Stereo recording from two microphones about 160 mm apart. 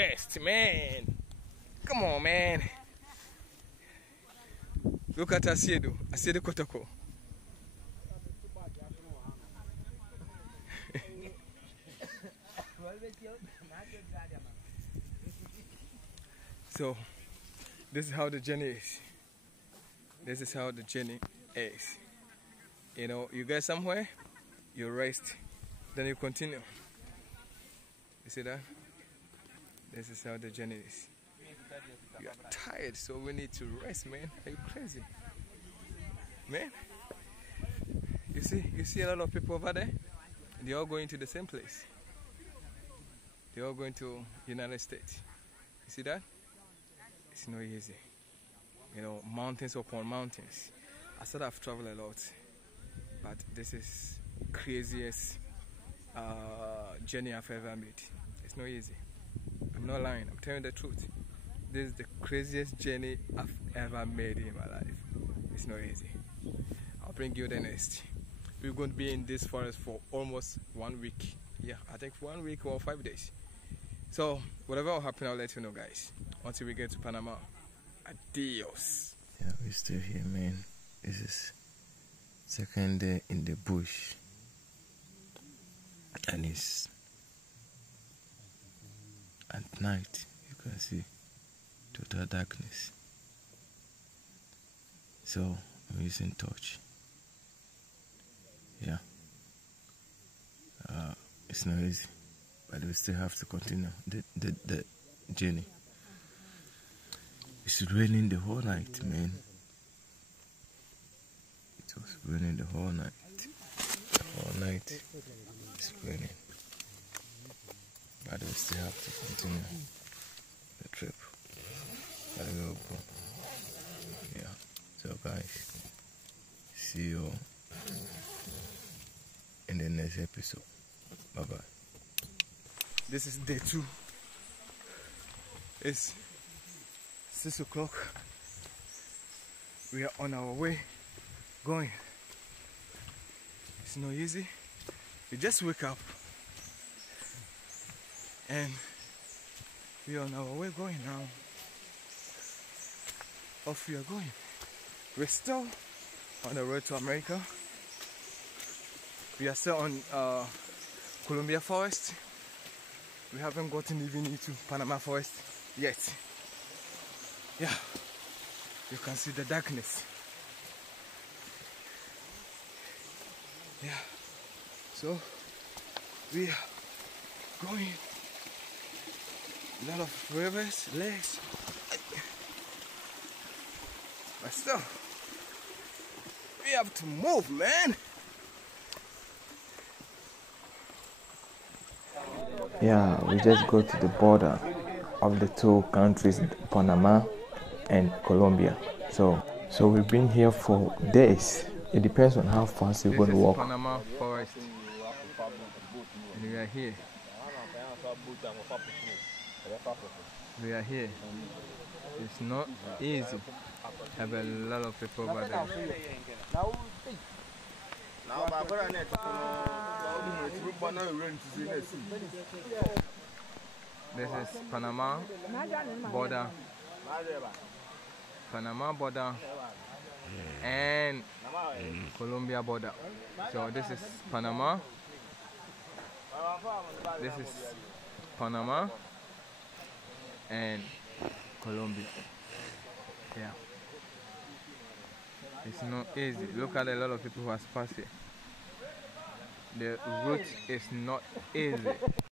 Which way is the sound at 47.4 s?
5° right (ahead or behind).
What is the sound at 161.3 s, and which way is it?
Speech, 10° right (ahead or behind).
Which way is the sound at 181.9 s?
20° right (ahead or behind).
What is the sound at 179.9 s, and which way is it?
Speech, 15° right (ahead or behind).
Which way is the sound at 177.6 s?
25° right (ahead or behind).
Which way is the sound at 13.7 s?
70° right (ahead or behind).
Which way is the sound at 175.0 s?
20° right (ahead or behind).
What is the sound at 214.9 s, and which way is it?
Speech, centre (ahead or behind).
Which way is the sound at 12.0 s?
55° right (ahead or behind).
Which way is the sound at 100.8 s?
Centre (ahead or behind).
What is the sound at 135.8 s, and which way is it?
Speech, 5° right (ahead or behind).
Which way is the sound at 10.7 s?
10° right (ahead or behind).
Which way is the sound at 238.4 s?
Centre (ahead or behind).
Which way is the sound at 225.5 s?
30° left (ahead or behind).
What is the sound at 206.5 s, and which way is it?
Speech, 10° right (ahead or behind).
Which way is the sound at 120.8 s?
5° left (ahead or behind).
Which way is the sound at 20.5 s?
5° right (ahead or behind).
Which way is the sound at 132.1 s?
90° left.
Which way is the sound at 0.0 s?
10° right (ahead or behind).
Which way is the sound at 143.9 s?
Centre (ahead or behind).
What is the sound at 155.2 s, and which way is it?
Speech, 10° right (ahead or behind).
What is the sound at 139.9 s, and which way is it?
Speech, 10° right (ahead or behind).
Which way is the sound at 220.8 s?
20° right (ahead or behind).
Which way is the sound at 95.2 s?
5° left (ahead or behind).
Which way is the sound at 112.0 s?
15° left (ahead or behind).